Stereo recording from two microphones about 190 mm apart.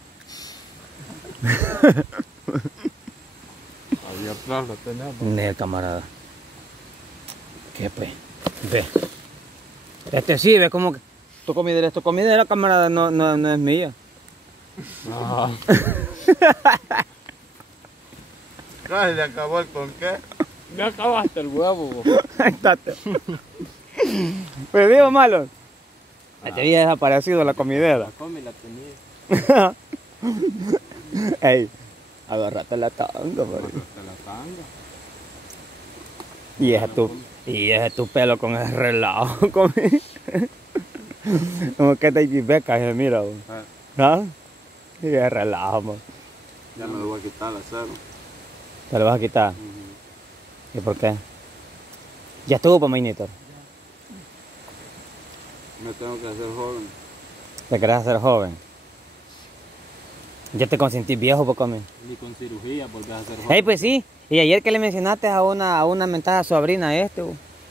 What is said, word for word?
Había atrás lo tenemos. Ne, camarada. ¿Qué pues? Ve. Este sí, ve como que tu comidera es tu comidera, camarada, no, no, no es mía. No. Casi le acabó el con qué. Me acabaste el huevo. Estate. Pues digo malo. Ah. Te había desaparecido la comidera. La comí la tenía. Ey, agarrate la tanga, agarrate la tanga. Y ese tu, y ese tu pelo con ese relajo. Como que te beca, mira. ¿Ah? Y ese relajo, man. Ya me lo voy a quitar la cero. ¿Te lo vas a quitar? Uh-huh. ¿Y por qué? ¿Ya estuvo para Mainito? Me tengo que hacer joven. ¿Te querés hacer joven? ¿Ya te consentís viejo por comer? Ni con cirugía volvés a ser joven. Hey, pues sí. Y ayer que le mencionaste a una, a una mentada sobrina este,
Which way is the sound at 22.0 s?
20° right (ahead or behind).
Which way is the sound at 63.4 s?
10° right (ahead or behind).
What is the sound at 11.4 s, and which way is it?
Speech, 25° right (ahead or behind).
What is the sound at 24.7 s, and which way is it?
Speech, 10° right (ahead or behind).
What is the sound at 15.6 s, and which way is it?
Speech, 10° right (ahead or behind).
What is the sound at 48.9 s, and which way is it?
Speech, 15° right (ahead or behind).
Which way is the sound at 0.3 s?
20° left (ahead or behind).